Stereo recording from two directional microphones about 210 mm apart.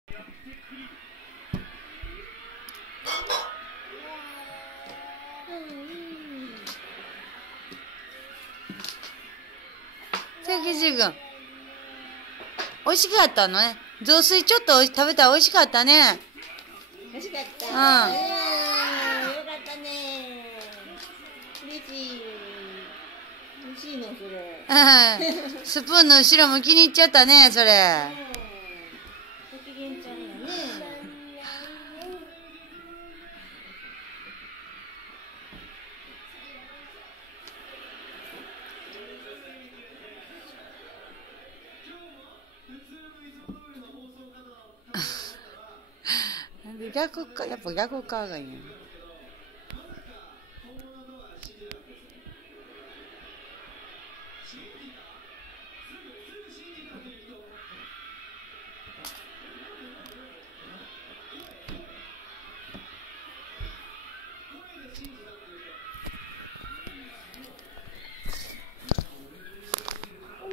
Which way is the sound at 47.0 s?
15° left (ahead or behind).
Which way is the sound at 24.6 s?
15° left (ahead or behind).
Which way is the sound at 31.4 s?
15° left (ahead or behind).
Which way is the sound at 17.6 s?
15° left (ahead or behind).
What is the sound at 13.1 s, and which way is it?
A woman's voice, 20° left (ahead or behind).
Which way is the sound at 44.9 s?
20° left (ahead or behind).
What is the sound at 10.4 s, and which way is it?
Music, 15° left (ahead or behind).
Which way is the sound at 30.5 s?
15° left (ahead or behind).